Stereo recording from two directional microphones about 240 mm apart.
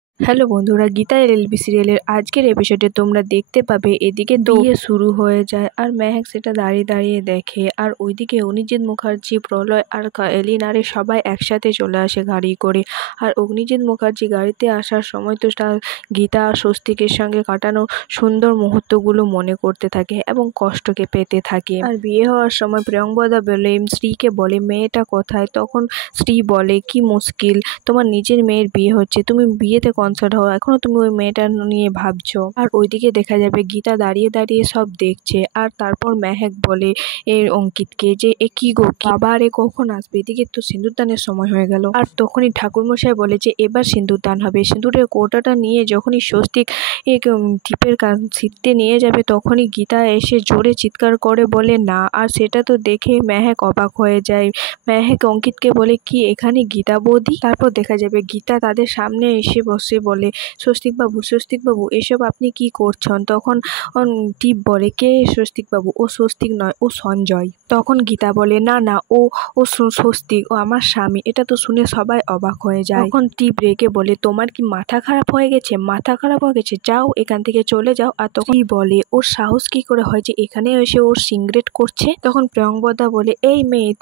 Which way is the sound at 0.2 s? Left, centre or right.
Right.